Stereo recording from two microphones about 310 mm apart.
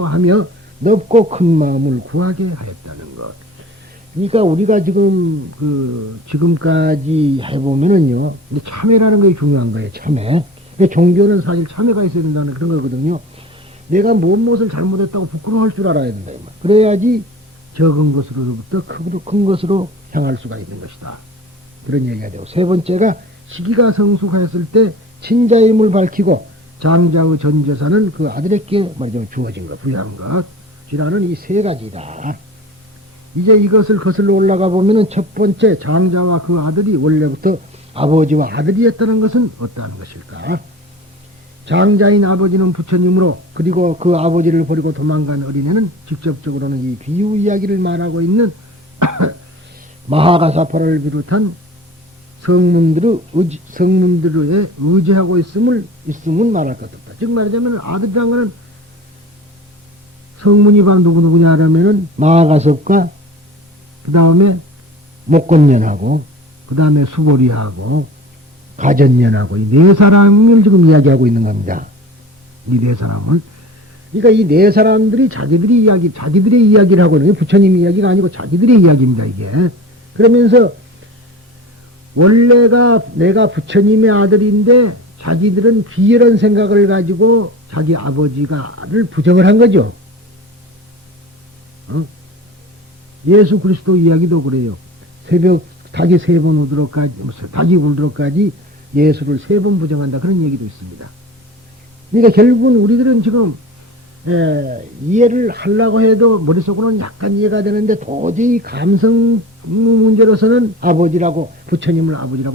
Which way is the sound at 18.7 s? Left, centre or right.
Right.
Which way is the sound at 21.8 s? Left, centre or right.
Right.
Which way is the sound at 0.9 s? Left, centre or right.
Right.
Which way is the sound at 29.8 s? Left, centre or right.
Right.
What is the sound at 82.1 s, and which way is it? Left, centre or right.
A man's voice, right.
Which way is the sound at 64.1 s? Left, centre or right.
Right.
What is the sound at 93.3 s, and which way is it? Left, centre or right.
A man's voice, right.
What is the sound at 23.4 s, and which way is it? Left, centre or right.
A man's voice, right.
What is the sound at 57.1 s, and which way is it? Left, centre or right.
Speech, right.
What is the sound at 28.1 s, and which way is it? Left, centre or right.
Speech, right.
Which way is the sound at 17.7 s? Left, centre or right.
Right.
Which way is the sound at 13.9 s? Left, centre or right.
Right.